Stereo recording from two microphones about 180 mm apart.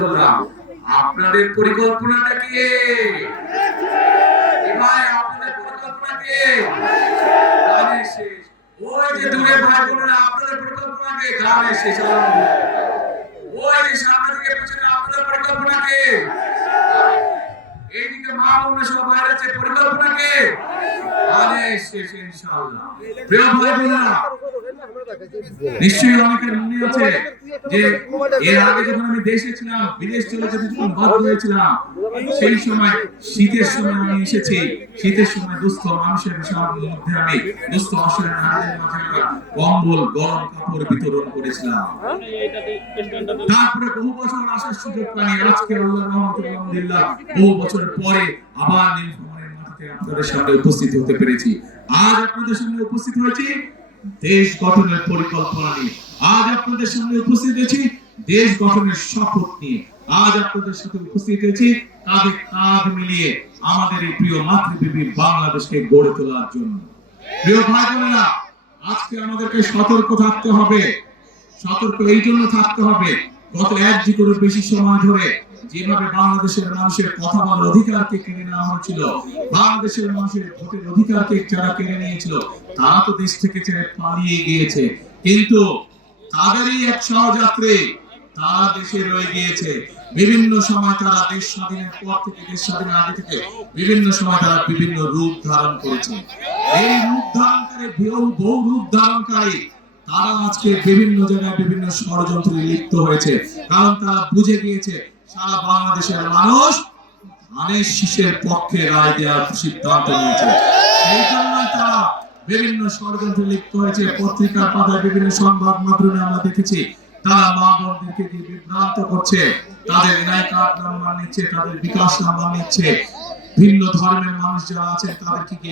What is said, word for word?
আপনাদের পরিকল্পনাটা কি? ভাই আপনাদের পরিকল্পনা কি? গানে শেষ। ওই যে দূরে ভাই বোনেরা আপনাদের পরিকল্পনা কি? গানে শেষ। ওই যে সামনে থেকে পিছনে আপনাদের পরিকল্পনা কি? এইদিকে মা বোনেরা সব বাইরে আছে, পরিকল্পনা কি? গানে শেষ ইনশাআল্লাহ। প্রিয় ভাই বোনেরা, নিশ্চয়ই অনেকের মনে আছে যে এর আগে যখন আমি দেশে ছিলাম, বিদেশ চলে যেতে যখন বাধ্য হয়েছিলাম, সেই সময় শীতের সময় আমি এসেছি। শীতের সময় দুস্থ মানুষের মধ্যে আমি দুস্থ অসহায় নারীদের মাঝে কম্বল গরম কাপড় বিতরণ করেছিলাম। তারপরে বহু বছর আসার সুযোগ পাই। আজকে আল্লাহর রহমতে আলহামদুলিল্লাহ বহু বছর পরে আবার নীলফামারীর মাটিতে আপনাদের সামনে উপস্থিত হতে পেরেছি। আজ আপনাদের সামনে উপস্থিত হয়েছি দেশ গঠনের পরিকল্পনা নিয়ে। আজ আপনাদের সামনে উপস্থিত হয়েছি দেশ গঠনের শপথ নিয়ে। আজ আপনাদের সাথে উপস্থিত হয়েছি কাঁধে কাঁধ মিলিয়ে আমাদের এই প্রিয় মাতৃভূমি বাংলাদেশকে গড়ে তোলার জন্য। প্রিয় ভাই বোনেরা, আজকে আমাদেরকে সতর্ক থাকতে হবে। সতর্ক এই জন্য থাকতে হবে, গত এক যুগের বেশি সময় ধরে যেভাবে বাংলাদেশের মানুষের কথা বলার অধিকারকে কেড়ে নেওয়া হয়েছিল, বাংলাদেশের মানুষের ভোটের অধিকারকে যারা কেড়ে নিয়েছিল, তারা তো দেশ থেকে ছেড়ে পালিয়ে গিয়েছে। কিন্তু তাদেরই এক সহযাত্রী তারা দেশে রয়ে গিয়েছে। বিভিন্ন সময় তারা দেশ স্বাধীনের পর থেকে, দেশ স্বাধীনের আগে থেকে বিভিন্ন সময় তারা বিভিন্ন রূপ ধারণ করেছে। এই রূপ ধারণকারী, বহু রূপ ধারণকারী তারা আজকে বিভিন্ন জায়গায় বিভিন্ন ষড়যন্ত্রে লিপ্ত হয়েছে। কারণ তারা বুঝে গিয়েছে সারা বাংলাদেশের মানুষ ধানের শীষের পক্ষে রায় দেওয়ার সিদ্ধান্ত নিয়েছে। সেই জন্য তারা বিভিন্ন ষড়যন্ত্রে লিপ্ত হয়েছে। পত্রিকার পাতায় বিভিন্ন সংবাদ মাধ্যমে আমরা দেখেছি তারা মা বোনদেরকে দিয়ে বিভ্রান্ত করছে, তাদের এনআই কার্ড নাম্বার নিচ্ছে, তাদের বিকাশ নাম্বার নিচ্ছে, ভিন্ন ধর্মের মানুষ যারা আছে তাদেরকে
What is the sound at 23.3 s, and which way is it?
Speech, 65° right (ahead or behind).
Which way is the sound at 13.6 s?
65° right (ahead or behind).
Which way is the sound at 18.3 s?
65° right (ahead or behind).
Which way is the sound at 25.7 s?
65° right (ahead or behind).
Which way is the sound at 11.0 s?
65° right (ahead or behind).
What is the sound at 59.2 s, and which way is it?
A man's voice, 50° right (ahead or behind).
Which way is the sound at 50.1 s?
65° right (ahead or behind).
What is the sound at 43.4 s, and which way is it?
A man's voice, 65° right (ahead or behind).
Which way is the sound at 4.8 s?
60° right (ahead or behind).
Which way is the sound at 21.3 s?
65° right (ahead or behind).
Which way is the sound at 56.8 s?
55° right (ahead or behind).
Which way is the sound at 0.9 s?
65° right (ahead or behind).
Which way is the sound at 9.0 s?
65° right (ahead or behind).